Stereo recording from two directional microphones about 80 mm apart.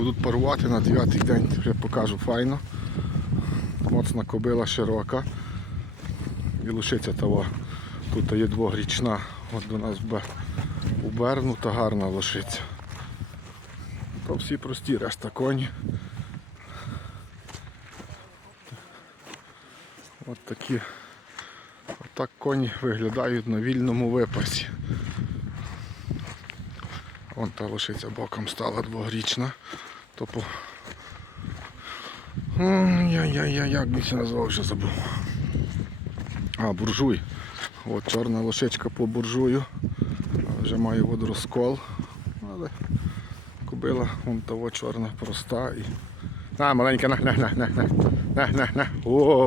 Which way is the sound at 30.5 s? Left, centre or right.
Centre.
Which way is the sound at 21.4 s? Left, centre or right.
Centre.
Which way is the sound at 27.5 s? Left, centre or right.
Centre.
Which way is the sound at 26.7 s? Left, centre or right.
Centre.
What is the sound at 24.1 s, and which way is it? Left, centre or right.
Speech, centre.